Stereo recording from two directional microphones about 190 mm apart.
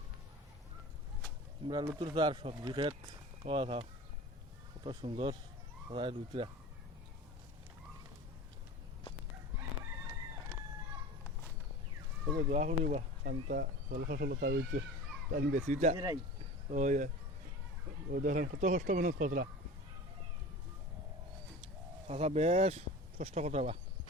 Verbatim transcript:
আমরা লুতুর চার সবজি ক্ষেত পাওয়া থাও কত সুন্দর প্রায় লুতরা তবে দোয়া করিবা কানটা ফল ফসলতা হয়েছে কান বেশিটা ওই ওই দেখেন কত কষ্ট মেহনত করতরা চাচা বেশ কষ্ট করতে বা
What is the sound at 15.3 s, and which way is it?
Speech, 45° right (ahead or behind).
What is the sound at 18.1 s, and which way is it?
Speech, 45° right (ahead or behind).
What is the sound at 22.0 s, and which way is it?
Speech, 35° right (ahead or behind).